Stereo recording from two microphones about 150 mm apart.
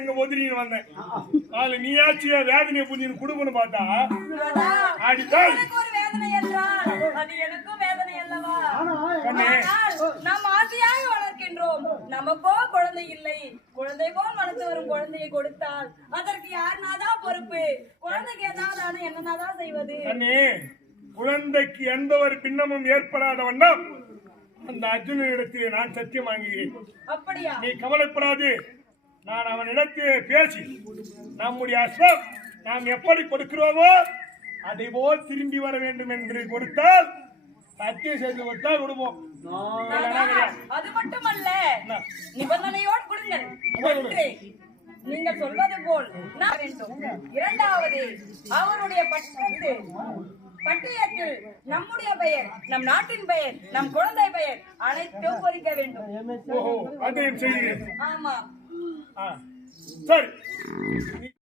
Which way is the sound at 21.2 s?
30° right (ahead or behind).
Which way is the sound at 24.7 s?
30° right (ahead or behind).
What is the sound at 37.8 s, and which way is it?
A man's voice, 30° right (ahead or behind).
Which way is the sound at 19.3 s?
25° right (ahead or behind).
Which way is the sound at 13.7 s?
25° right (ahead or behind).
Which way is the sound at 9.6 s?
25° right (ahead or behind).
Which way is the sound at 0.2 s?
35° right (ahead or behind).